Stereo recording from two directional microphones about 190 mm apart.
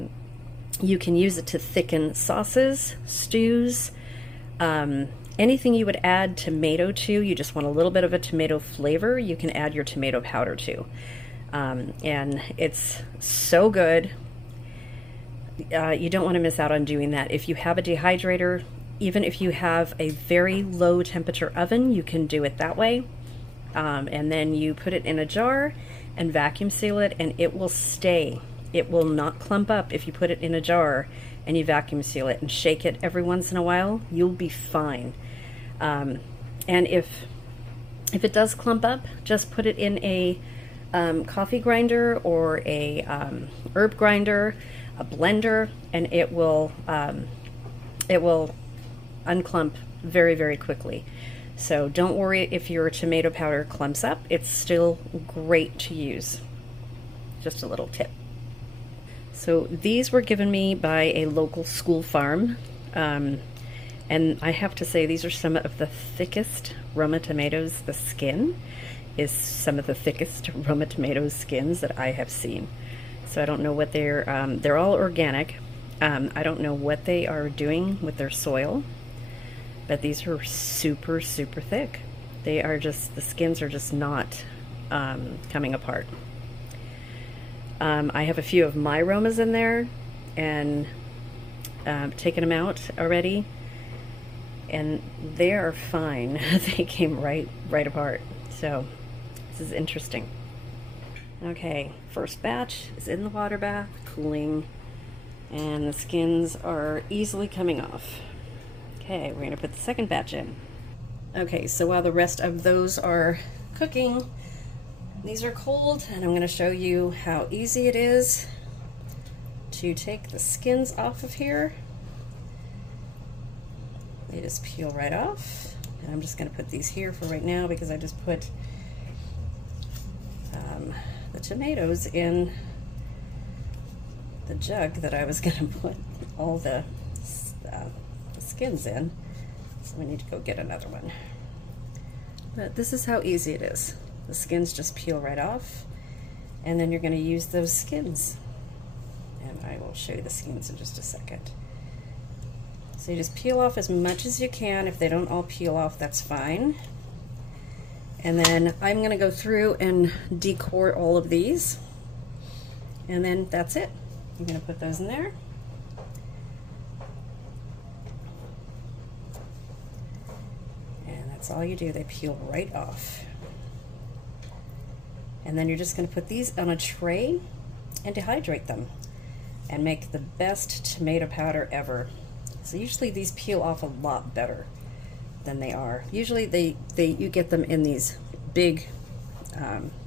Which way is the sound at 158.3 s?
55° left (ahead or behind).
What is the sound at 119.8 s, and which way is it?
Speech, 50° left (ahead or behind).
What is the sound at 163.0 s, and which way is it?
Speech, 55° left (ahead or behind).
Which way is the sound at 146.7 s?
55° left (ahead or behind).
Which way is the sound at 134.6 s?
50° left (ahead or behind).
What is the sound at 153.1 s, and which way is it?
Speech, 50° left (ahead or behind).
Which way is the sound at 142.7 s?
50° left (ahead or behind).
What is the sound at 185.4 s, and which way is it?
Speech, 45° left (ahead or behind).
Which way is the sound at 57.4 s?
5° left (ahead or behind).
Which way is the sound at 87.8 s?
5° left (ahead or behind).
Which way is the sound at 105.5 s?
Centre (ahead or behind).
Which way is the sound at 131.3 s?
50° left (ahead or behind).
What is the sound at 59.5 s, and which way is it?
Speech, centre (ahead or behind).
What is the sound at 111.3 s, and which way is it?
Speech, 35° left (ahead or behind).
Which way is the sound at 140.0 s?
50° left (ahead or behind).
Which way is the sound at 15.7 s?
Centre (ahead or behind).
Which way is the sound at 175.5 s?
50° left (ahead or behind).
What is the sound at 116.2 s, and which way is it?
Speech, 45° left (ahead or behind).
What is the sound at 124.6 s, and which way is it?
Speech, 50° left (ahead or behind).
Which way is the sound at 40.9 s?
10° right (ahead or behind).